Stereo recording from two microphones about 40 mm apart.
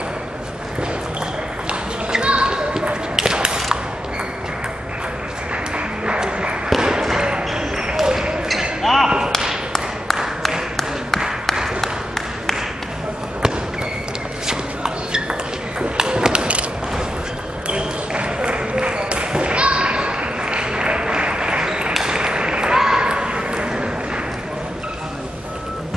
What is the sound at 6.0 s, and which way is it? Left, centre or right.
Applause, right.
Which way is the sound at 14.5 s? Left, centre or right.
Centre.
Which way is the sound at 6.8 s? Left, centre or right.
Centre.